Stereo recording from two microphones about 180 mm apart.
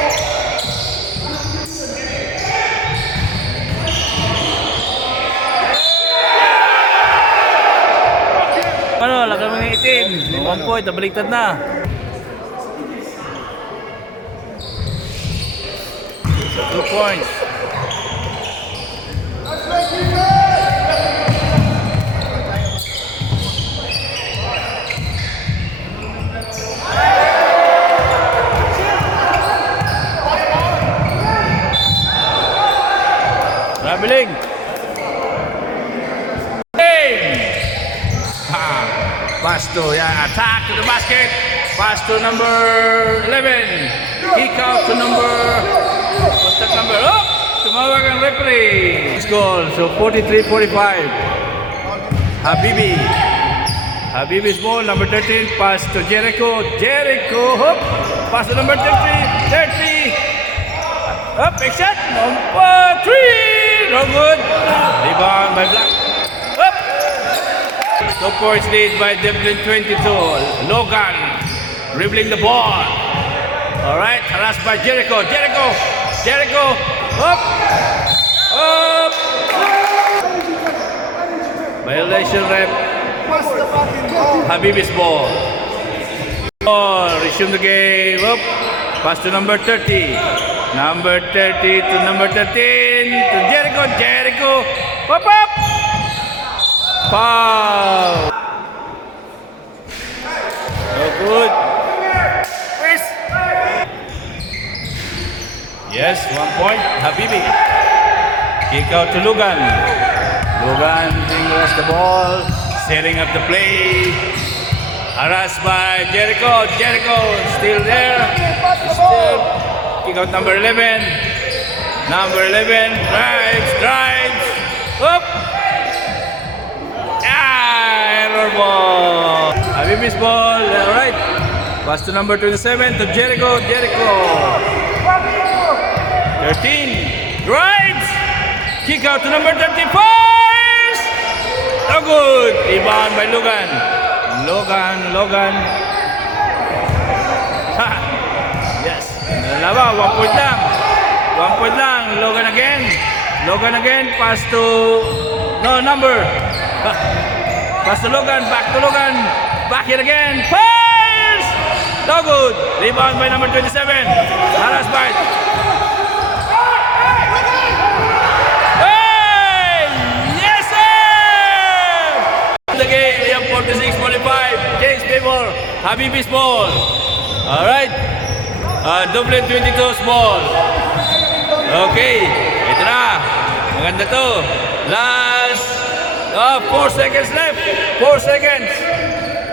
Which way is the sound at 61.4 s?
10° left (ahead or behind).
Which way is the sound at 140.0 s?
5° left (ahead or behind).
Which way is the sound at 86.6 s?
10° left (ahead or behind).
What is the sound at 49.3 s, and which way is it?
A man's voice, 5° left (ahead or behind).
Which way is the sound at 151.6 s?
10° left (ahead or behind).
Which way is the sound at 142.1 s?
Centre (ahead or behind).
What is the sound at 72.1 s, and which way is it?
A man's voice, 10° left (ahead or behind).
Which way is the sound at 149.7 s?
10° left (ahead or behind).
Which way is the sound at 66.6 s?
5° left (ahead or behind).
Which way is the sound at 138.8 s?
5° left (ahead or behind).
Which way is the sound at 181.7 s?
Centre (ahead or behind).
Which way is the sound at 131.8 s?
20° left (ahead or behind).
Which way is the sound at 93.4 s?
15° left (ahead or behind).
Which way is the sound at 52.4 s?
15° left (ahead or behind).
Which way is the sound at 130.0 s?
10° left (ahead or behind).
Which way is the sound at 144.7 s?
10° left (ahead or behind).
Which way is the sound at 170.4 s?
Centre (ahead or behind).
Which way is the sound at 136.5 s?
10° left (ahead or behind).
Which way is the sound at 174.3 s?
5° left (ahead or behind).